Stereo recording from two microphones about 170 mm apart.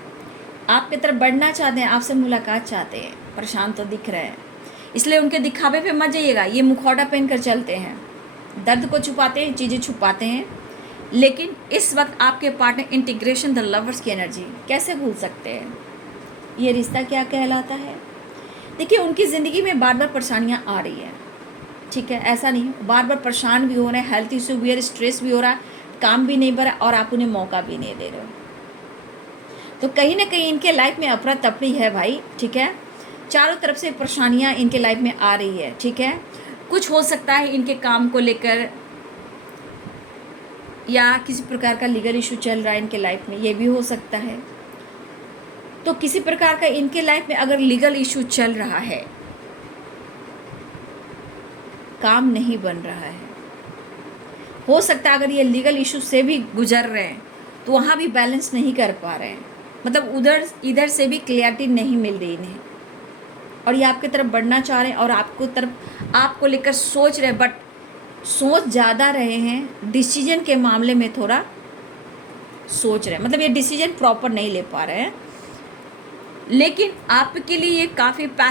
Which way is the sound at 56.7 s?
65° right (ahead or behind).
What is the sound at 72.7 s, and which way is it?
A woman's voice, 45° right (ahead or behind).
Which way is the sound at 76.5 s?
70° right (ahead or behind).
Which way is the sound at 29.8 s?
45° right (ahead or behind).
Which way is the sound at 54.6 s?
45° right (ahead or behind).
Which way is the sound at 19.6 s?
50° right (ahead or behind).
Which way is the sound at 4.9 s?
60° right (ahead or behind).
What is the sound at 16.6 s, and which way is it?
A woman's voice, 40° right (ahead or behind).